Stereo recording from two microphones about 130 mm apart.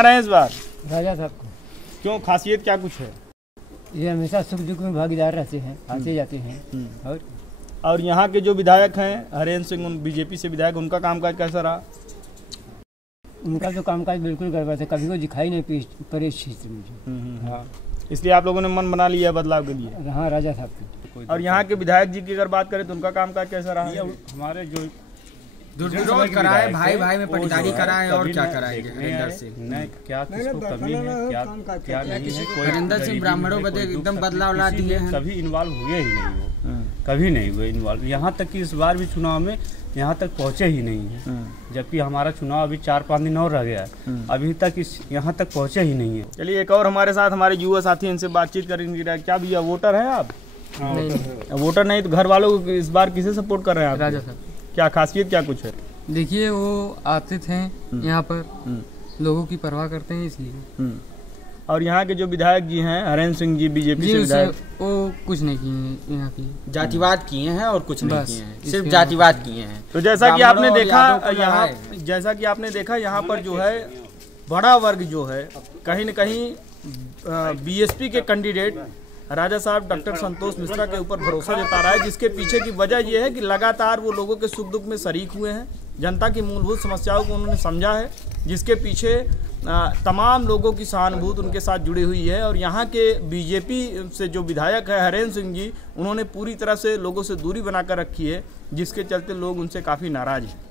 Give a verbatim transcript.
रहे हैं इस बार राजा साहब को। क्यों, खासियत क्या कुछ है? ये हमेशा सुख दुख में भागीदार रहते हैं, आते जाते हैं। और और यहाँ के जो विधायक हैं हरेंद्र सिंह, बीजेपी से विधायक, उनका कामकाज कैसा रहा? उनका तो कामकाज बिल्कुल गड़बड़ था, कभी को दिखाई नहीं परिस्थिति मुझे। हाँ, इसलिए आप लोगों ने मन बना लिया बदलाव के लिए। हाँ, राजा साहब के। और यहाँ के विधायक जी की अगर बात करें तो उनका कामकाज कैसा रहा? हमारे जो दुर्विरोध कराए, भाई भाई में पटदारी कराए और क्या कराएंगे हरिंदर सिंह? क्या किसको कमी है, क्या क्या नहीं है? हरिंदर सिंह ब्राह्मणों बदे एकदम बदलाव ला दिए हैं। कभी इन्वॉल्व हुए ही नहीं, वो कभी नहीं हुए इन्वॉल्व। यहाँ तक कि इस बार भी चुनाव में यहाँ तक पहुँचे ही नहीं है, जबकि हमारा चुनाव अभी चार पाँच दिन और रह गया है, अभी तक इस यहाँ तक पहुँचे ही नहीं है। चलिए, एक और हमारे साथ हमारे युवा साथी, इनसे बातचीत करेंगे। क्या भैया वोटर है आप? नहीं। वोटर नहीं तो घर वालों को इस बार किसे सपोर्ट कर रहे हैं आप? राजा साहब। क्या खासियत क्या कुछ है? देखिए, वो आते थे यहाँ पर, लोगों की परवाह करते हैं इसलिए। और यहाँ के जो विधायक जी हैं हरेंद्र सिंह जी, बीजेपी से विधायक, वो कुछ नहीं किए, यहाँ की जातिवाद किए हैं और कुछ नहीं किए हैं, सिर्फ जातिवाद किए हैं। तो जैसा कि आपने देखा यहाँ जैसा कि आपने देखा यहाँ पर जो है बड़ा वर्ग जो है कहीं न कहीं बीएसपी के कैंडिडेट राजा साहब डॉक्टर संतोष मिश्रा के ऊपर भरोसा जता रहा है, जिसके पीछे की वजह यह है कि लगातार वो लोगों के सुख दुख में शरीक हुए हैं, जनता की मूलभूत समस्याओं को उन्होंने समझा है, जिसके पीछे तमाम लोगों की सहानुभूति उनके साथ जुड़ी हुई है। और यहाँ के बीजेपी से जो विधायक है हरेंद्र सिंह जी, उन्होंने पूरी तरह से लोगों से दूरी बनाकर रखी है, जिसके चलते लोग उनसे काफ़ी नाराज़ हैं।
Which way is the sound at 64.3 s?
20° left (ahead or behind).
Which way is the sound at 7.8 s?
40° right (ahead or behind).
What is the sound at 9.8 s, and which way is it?
Speech, 25° right (ahead or behind).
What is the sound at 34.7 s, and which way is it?
Speech, 20° left (ahead or behind).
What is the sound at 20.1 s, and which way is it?
Speech, 45° left (ahead or behind).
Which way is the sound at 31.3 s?
30° left (ahead or behind).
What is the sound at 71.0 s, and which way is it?
Speech, 10° left (ahead or behind).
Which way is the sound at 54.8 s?
15° right (ahead or behind).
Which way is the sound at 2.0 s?
55° right (ahead or behind).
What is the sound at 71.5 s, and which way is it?
Speech, 35° left (ahead or behind).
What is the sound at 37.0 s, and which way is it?
Speech, 20° left (ahead or behind).